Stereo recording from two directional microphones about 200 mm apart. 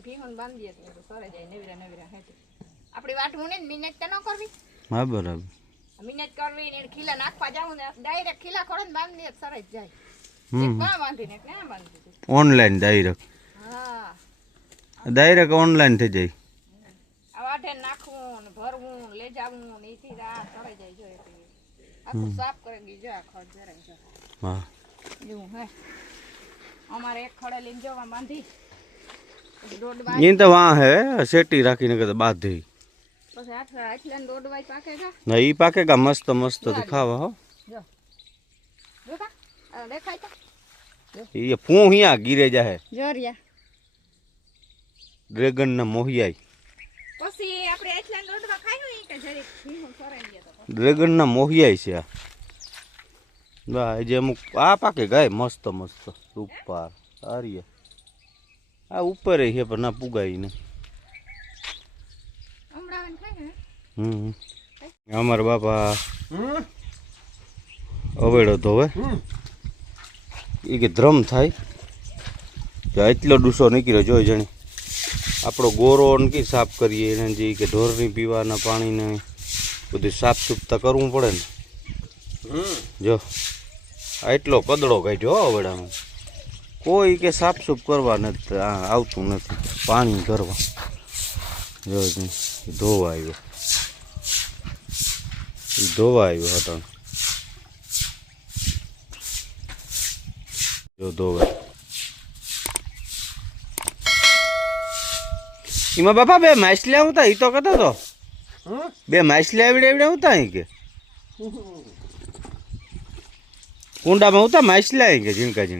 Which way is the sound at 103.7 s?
Centre (ahead or behind).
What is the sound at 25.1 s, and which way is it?
Speech, 5° right (ahead or behind).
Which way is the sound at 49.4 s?
10° right (ahead or behind).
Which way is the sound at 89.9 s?
Centre (ahead or behind).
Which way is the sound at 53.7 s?
5° right (ahead or behind).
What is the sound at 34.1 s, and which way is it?
Speech, 50° left (ahead or behind).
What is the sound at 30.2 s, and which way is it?
Speech, 25° right (ahead or behind).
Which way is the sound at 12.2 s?
15° right (ahead or behind).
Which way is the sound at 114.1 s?
25° right (ahead or behind).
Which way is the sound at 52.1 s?
Centre (ahead or behind).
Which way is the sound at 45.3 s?
Centre (ahead or behind).